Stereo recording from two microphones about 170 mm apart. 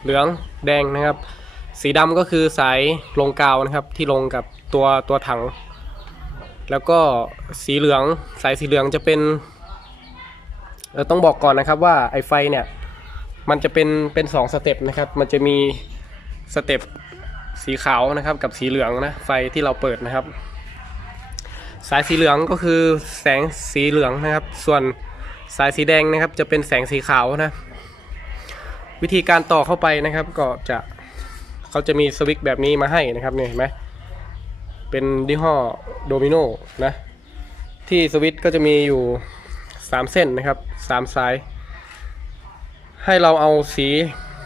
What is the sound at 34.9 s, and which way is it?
Speech, centre (ahead or behind).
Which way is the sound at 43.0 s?
5° right (ahead or behind).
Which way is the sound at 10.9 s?
5° left (ahead or behind).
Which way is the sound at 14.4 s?
25° left (ahead or behind).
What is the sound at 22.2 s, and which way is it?
A man's voice, centre (ahead or behind).